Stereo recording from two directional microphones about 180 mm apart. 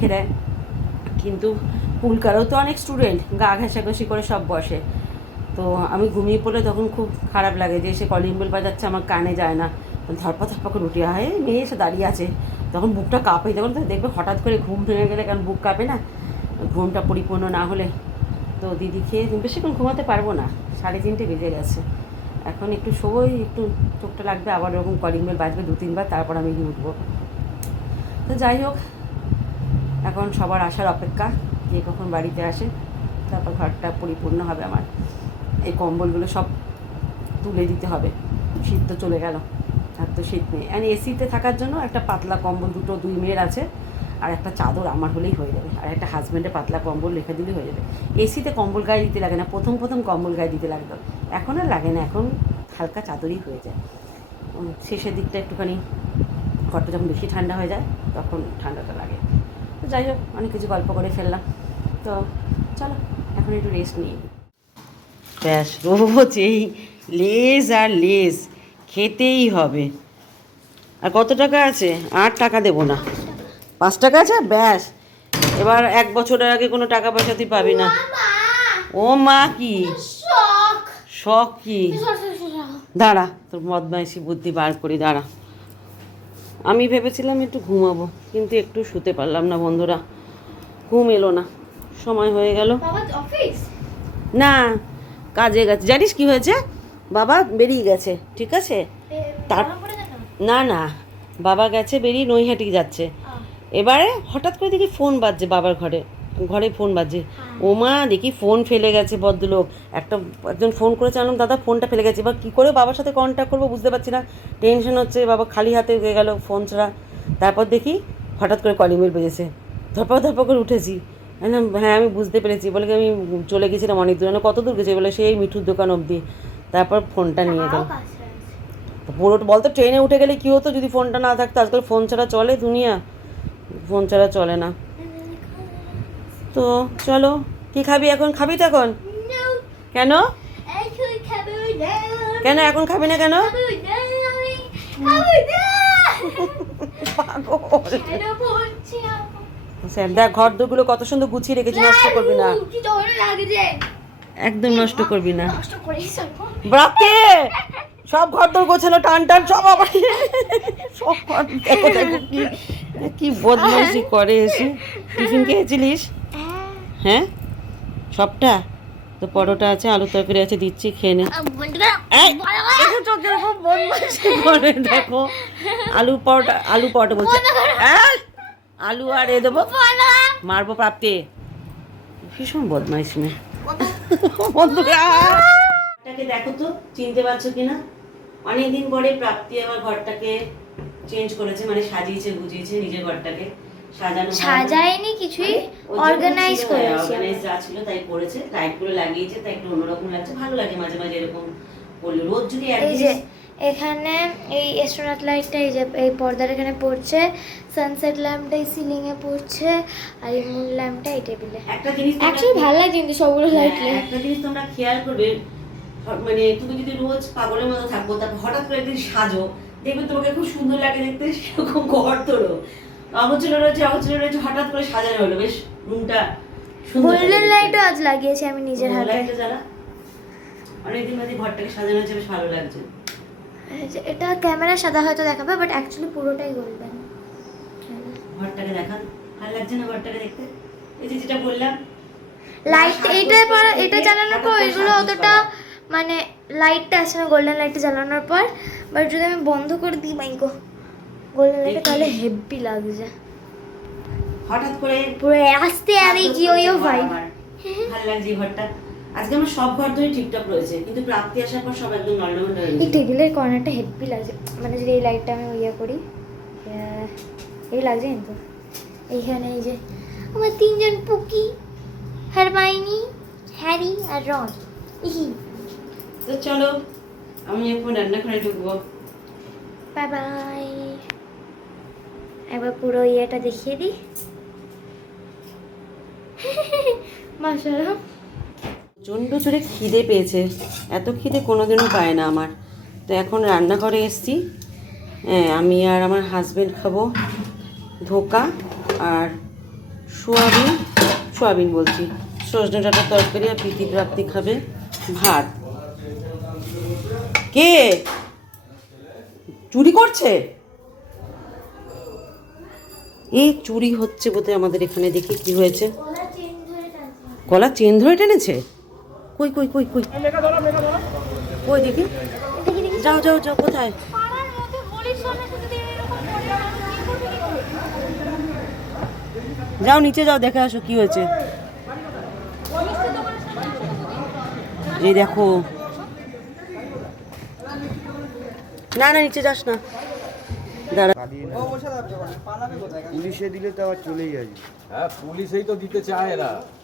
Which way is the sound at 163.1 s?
25° right (ahead or behind).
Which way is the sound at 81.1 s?
5° right (ahead or behind).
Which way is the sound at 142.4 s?
10° right (ahead or behind).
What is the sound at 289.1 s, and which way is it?
A woman's voice, 10° left (ahead or behind).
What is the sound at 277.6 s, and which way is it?
Speech, centre (ahead or behind).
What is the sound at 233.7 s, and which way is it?
A child's voice, 5° right (ahead or behind).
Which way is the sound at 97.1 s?
15° left (ahead or behind).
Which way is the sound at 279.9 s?
Centre (ahead or behind).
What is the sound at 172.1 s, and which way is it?
A woman's voice, 30° right (ahead or behind).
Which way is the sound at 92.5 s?
5° left (ahead or behind).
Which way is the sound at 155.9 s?
10° left (ahead or behind).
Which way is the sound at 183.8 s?
25° right (ahead or behind).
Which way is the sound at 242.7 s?
15° right (ahead or behind).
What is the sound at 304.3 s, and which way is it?
Speech, 5° right (ahead or behind).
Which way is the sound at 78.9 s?
5° right (ahead or behind).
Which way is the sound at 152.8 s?
35° right (ahead or behind).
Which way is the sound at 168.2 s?
30° right (ahead or behind).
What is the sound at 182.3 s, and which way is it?
Speech, 15° right (ahead or behind).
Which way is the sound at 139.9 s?
10° right (ahead or behind).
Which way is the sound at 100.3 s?
Centre (ahead or behind).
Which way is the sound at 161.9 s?
5° right (ahead or behind).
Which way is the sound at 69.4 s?
Centre (ahead or behind).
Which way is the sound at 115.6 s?
15° right (ahead or behind).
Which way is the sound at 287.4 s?
10° left (ahead or behind).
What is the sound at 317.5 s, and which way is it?
A man's voice, 5° left (ahead or behind).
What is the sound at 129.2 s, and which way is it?
Speech, 15° right (ahead or behind).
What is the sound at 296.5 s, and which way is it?
A woman's voice, 15° left (ahead or behind).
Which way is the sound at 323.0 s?
30° right (ahead or behind).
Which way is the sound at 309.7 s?
20° left (ahead or behind).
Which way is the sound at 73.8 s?
25° right (ahead or behind).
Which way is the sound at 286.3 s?
5° left (ahead or behind).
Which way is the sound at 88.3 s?
5° left (ahead or behind).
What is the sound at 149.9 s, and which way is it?
A child's voice, 10° right (ahead or behind).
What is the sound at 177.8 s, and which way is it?
Speech, 20° right (ahead or behind).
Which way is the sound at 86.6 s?
10° left (ahead or behind).